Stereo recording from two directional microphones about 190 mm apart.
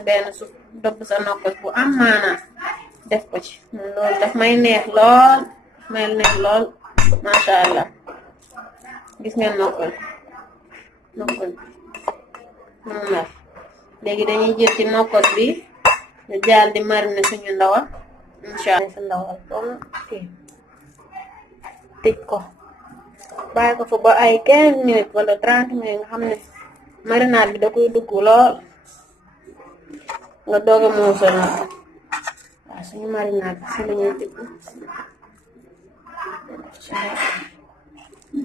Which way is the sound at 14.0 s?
10° right (ahead or behind).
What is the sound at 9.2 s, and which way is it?
Speech, 5° right (ahead or behind).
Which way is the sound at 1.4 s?
Centre (ahead or behind).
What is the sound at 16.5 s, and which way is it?
Speech, 15° right (ahead or behind).